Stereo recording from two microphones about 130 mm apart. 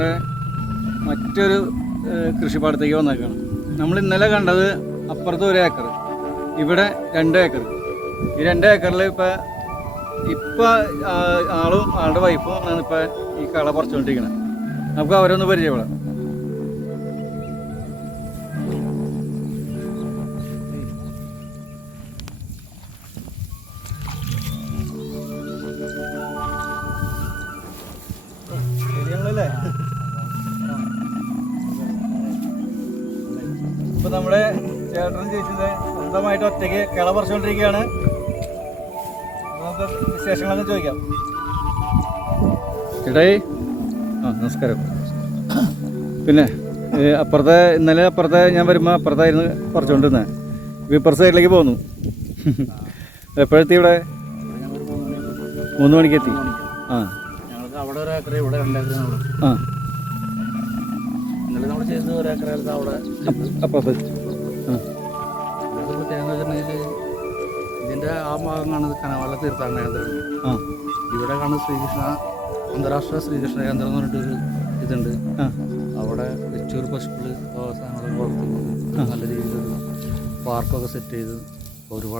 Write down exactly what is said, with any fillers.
മറ്റൊരു കൃഷിപ്പാടത്തേക്ക് വന്നേക്കാണ്. നമ്മൾ ഇന്നലെ കണ്ടത് അപ്പുറത്ത് ഒരു ഏക്കർ, ഇവിടെ രണ്ട് ഏക്കർ. ഈ രണ്ട് ഏക്കറിൽ ഇപ്പം ഇപ്പം ആളും ആളുടെ വൈഫും ആണ് ഇപ്പം ഈ കള പറിച്ചുകൊണ്ടിരിക്കുന്നത്. നമുക്ക് അവരൊന്ന് പരിചയപ്പെടാം. ഇപ്പൊ നമ്മുടെ ചേട്ടനും ചേച്ചിത് സ്വന്തമായിട്ട് ഒറ്റയ്ക്ക് കിള പറിച്ചുകൊണ്ടിരിക്കുകയാണ്. നമുക്ക് വിശേഷങ്ങളൊക്കെ ചോദിക്കാം. ചേട്ടായി ആ നമസ്കാരം. പിന്നെ അപ്പുറത്തെ ഇന്നലെ അപ്പുറത്തെ ഞാൻ വരുമ്പോൾ അപ്പുറത്തായിരുന്നു പറിച്ചുകൊണ്ടിരുന്നത്. ഇപ്പം ഇപ്പുറത്തെ സൈഡിലേക്ക് പോന്നു. എപ്പോഴെത്തി ഇവിടെ? മൂന്ന് മണിക്ക് എത്തി. ആ അവിടെ ഒരു ഏക്കർ, ഇവിടെ രണ്ടേക്കർ. ആ ഇന്നലെ നമ്മൾ ചെയ്തത് ഒരു ഏക്കറായിരുന്നു അവിടെ അപ്പുറത്ത്. ആ പ്രത്യേകത വെച്ചിട്ടുണ്ടെങ്കിൽ ഇതിൻ്റെ ആ ഭാഗമാണ് കനവാല തീർത്ഥാടന കേന്ദ്രം. ആ ഇവിടെ കാണുന്ന ശ്രീകൃഷ്ണ അന്താരാഷ്ട്ര ശ്രീകൃഷ്ണ കേന്ദ്രം എന്ന് പറഞ്ഞിട്ടൊരു ഇതുണ്ട്. ആ അവിടെ വെച്ചൂർ പശുക്കൾ സാധനങ്ങളൊക്കെ വളർത്തുന്നത് നല്ല രീതിയിലൊരു പാർക്കൊക്കെ സെറ്റ് ചെയ്ത് ഒരുപാട്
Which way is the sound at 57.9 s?
15° right (ahead or behind).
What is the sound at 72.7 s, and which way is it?
A man's voice, centre (ahead or behind).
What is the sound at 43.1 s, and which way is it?
Speech, 5° right (ahead or behind).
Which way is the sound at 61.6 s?
10° right (ahead or behind).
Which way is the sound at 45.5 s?
30° right (ahead or behind).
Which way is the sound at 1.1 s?
Centre (ahead or behind).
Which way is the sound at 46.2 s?
10° right (ahead or behind).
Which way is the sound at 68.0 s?
Centre (ahead or behind).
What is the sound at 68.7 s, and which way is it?
A man's voice, 5° right (ahead or behind).